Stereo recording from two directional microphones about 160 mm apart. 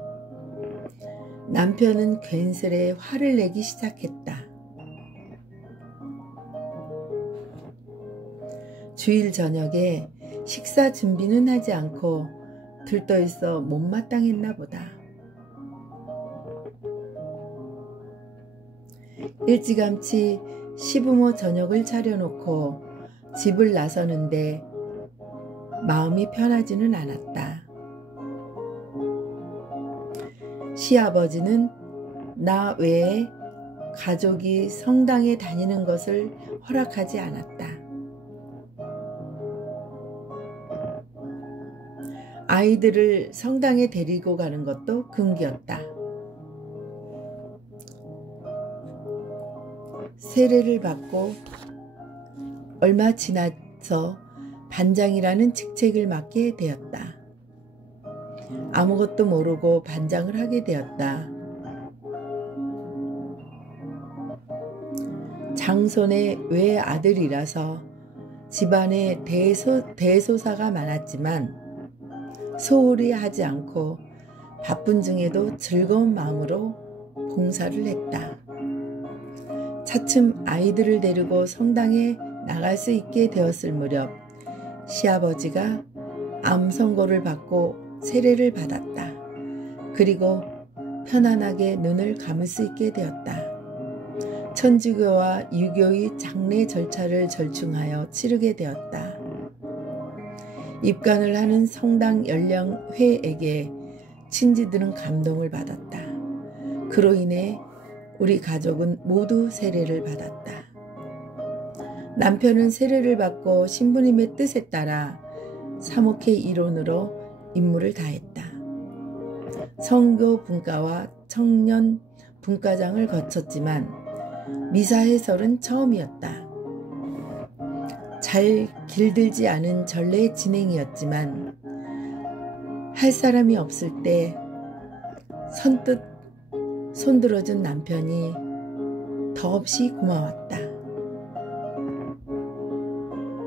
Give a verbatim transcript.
남편은 괜스레 화를 내기 시작했다. 주일 저녁에 식사 준비는 하지 않고 들떠있어 못마땅했나 보다. 일찌감치 시부모 저녁을 차려놓고 집을 나서는데 마음이 편하지는 않았다. 시아버지는 나 외에 가족이 성당에 다니는 것을 허락하지 않았다. 아이들을 성당에 데리고 가는 것도 금기였다. 세례를 받고 얼마 지나서 반장이라는 직책을 맡게 되었다. 아무것도 모르고 반장을 하게 되었다. 장손의 외아들이라서 집안에 대소, 대소사가 많았지만 소홀히 하지 않고 바쁜 중에도 즐거운 마음으로 봉사를 했다. 차츰 아이들을 데리고 성당에 나갈 수 있게 되었을 무렵 시아버지가 암 선고를 받고 세례를 받았다. 그리고 편안하게 눈을 감을 수 있게 되었다. 천주교와 유교의 장례 절차를 절충하여 치르게 되었다. 입간을 하는 성당 연령회에게 친지들은 감동을 받았다. 그로 인해 우리 가족은 모두 세례를 받았다. 남편은 세례를 받고 신부님의 뜻에 따라 사목회 일원으로 임무를 다했다. 성교 분과와 청년 분과장을 거쳤지만 미사 해설은 처음이었다. 잘 길들지 않은 전례 진행이었지만 할 사람이 없을 때 선뜻 손들어준 남편이 더없이 고마웠다.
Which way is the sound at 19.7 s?
55° right (ahead or behind).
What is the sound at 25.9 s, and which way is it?
Speech, 60° right (ahead or behind).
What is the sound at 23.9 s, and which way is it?
Speech, 55° right (ahead or behind).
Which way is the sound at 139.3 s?
55° right (ahead or behind).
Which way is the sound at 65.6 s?
45° right (ahead or behind).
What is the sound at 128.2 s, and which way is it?
Speech, 60° right (ahead or behind).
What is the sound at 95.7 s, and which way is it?
Speech, 50° right (ahead or behind).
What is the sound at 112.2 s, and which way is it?
Speech, 55° right (ahead or behind).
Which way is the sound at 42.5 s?
65° right (ahead or behind).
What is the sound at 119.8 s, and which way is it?
A woman's voice, 55° right (ahead or behind).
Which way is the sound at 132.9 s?
50° right (ahead or behind).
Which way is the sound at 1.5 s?
55° right (ahead or behind).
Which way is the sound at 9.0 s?
60° right (ahead or behind).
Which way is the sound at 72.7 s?
50° right (ahead or behind).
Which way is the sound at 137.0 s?
60° right (ahead or behind).